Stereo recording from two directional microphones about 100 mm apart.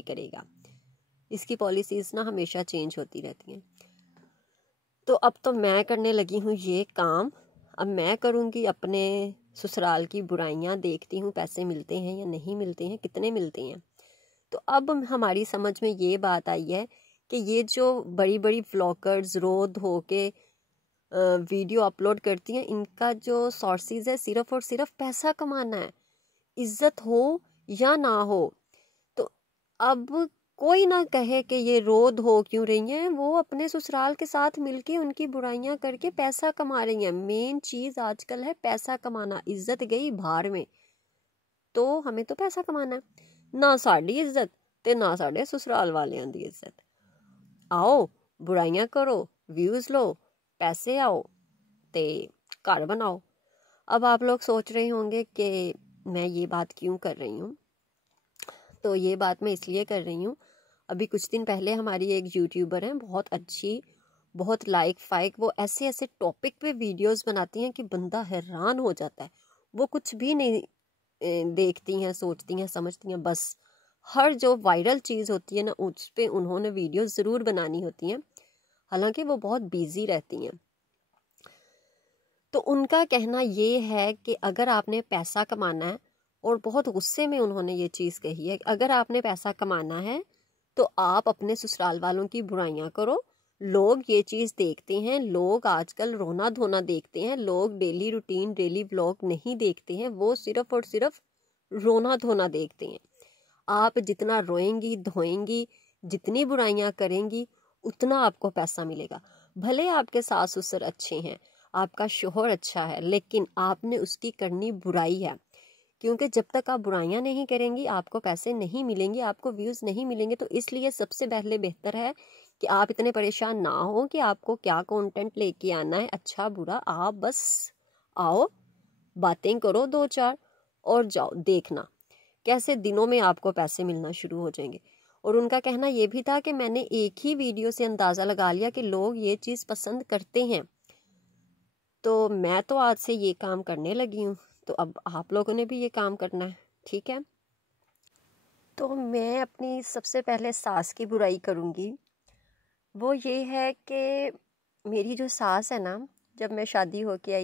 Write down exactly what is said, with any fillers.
करेगा। इसकी पॉलिसीज़ ना हमेशा चेंज होती रहती हैं। तो अब तो मैं करने लगी हूँ ये काम। अब मैं करूँगी अपने ससुराल की बुराइयाँ, देखती हूँ पैसे मिलते हैं या नहीं मिलते हैं, कितने मिलते हैं। तो अब हमारी समझ में ये बात आई है कि ये जो बड़ी बड़ी व्लॉगर्स रोज हो के वीडियो अपलोड करती हैं, इनका जो सोर्सेज है सिर्फ और सिर्फ पैसा कमाना है, इज्जत हो या ना हो। तो अब कोई ना कहे कि ये रोध हो क्यों रही हैं, वो अपने ससुराल के साथ मिलके उनकी बुराइयां करके पैसा कमा रही हैं। मेन चीज़ आजकल है पैसा कमाना। इज्जत गई बाहर में, तो हमें तो पैसा कमाना है। ना साड़ी इज्जत ते ना साढ़े ससुराल वालियां दी इज्जत। आओ बुराइयां करो, व्यूज़ लो, पैसे आओ ते घर बनाओ। अब आप लोग सोच रहे होंगे कि मैं ये बात क्यों कर रही हूँ। तो ये बात मैं इसलिए कर रही हूँ, अभी कुछ दिन पहले हमारी एक यूट्यूबर है, बहुत अच्छी, बहुत लाइक फाइक, वो ऐसे ऐसे टॉपिक पे वीडियोस बनाती हैं कि बंदा हैरान हो जाता है। वो कुछ भी नहीं देखती हैं, सोचती हैं, समझती हैं, बस हर जो वायरल चीज़ होती है ना उस पर उन्होंने वीडियो ज़रूर बनानी होती हैं। हालांकि वो बहुत बिजी रहती हैं। तो उनका कहना ये है कि अगर आपने पैसा कमाना है, और बहुत गुस्से में उन्होंने ये चीज़ कही है, अगर आपने पैसा कमाना है तो आप अपने ससुराल वालों की बुराइयां करो। लोग ये चीज़ देखते हैं, लोग आजकल रोना धोना देखते हैं, लोग डेली रूटीन डेली व्लॉग नहीं देखते हैं, वो सिर्फ और सिर्फ रोना धोना देखते हैं। आप जितना रोएंगी धोएंगी, जितनी बुराइयां करेंगी, उतना आपको पैसा मिलेगा। भले आपके सास ससुर अच्छे हैं, आपका शोहर अच्छा है, लेकिन आपने उसकी करनी बुराई है। क्योंकि जब तक आप बुराइयां नहीं करेंगी आपको पैसे नहीं मिलेंगे, आपको व्यूज़ नहीं मिलेंगे। तो इसलिए सबसे पहले बेहतर है कि आप इतने परेशान ना हो कि आपको क्या कंटेंट लेके आना है, अच्छा बुरा। आप बस आओ, बातें करो दो चार और जाओ, देखना कैसे दिनों में आपको पैसे मिलना शुरू हो जाएंगे। और उनका कहना ये भी था कि मैंने एक ही वीडियो से अंदाज़ा लगा लिया कि लोग ये चीज़ पसंद करते हैं, तो मैं तो आज से ये काम करने लगी हूँ। तो अब आप लोगों ने भी ये काम करना है, ठीक है। तो मैं अपनी सबसे पहले सास की बुराई करूँगी। वो ये है कि मेरी जो सास है ना, जब मैं शादी होके आई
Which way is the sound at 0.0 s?
40° left (ahead or behind).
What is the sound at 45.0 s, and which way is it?
A woman's voice, 40° left (ahead or behind).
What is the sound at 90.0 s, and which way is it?
Speech, 45° left (ahead or behind).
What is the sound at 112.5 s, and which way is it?
Speech, 45° left (ahead or behind).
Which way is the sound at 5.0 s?
40° left (ahead or behind).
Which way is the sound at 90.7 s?
35° left (ahead or behind).